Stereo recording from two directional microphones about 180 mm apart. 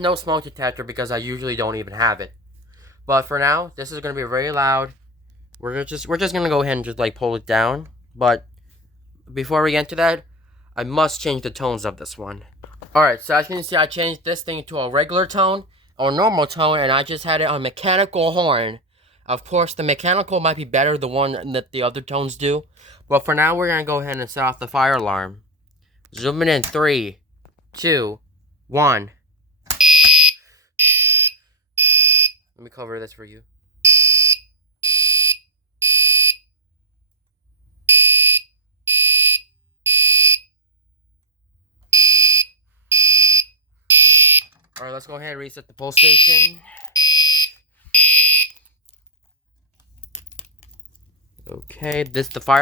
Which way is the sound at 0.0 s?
25° right (ahead or behind).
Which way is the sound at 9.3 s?
Centre (ahead or behind).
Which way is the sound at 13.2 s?
15° right (ahead or behind).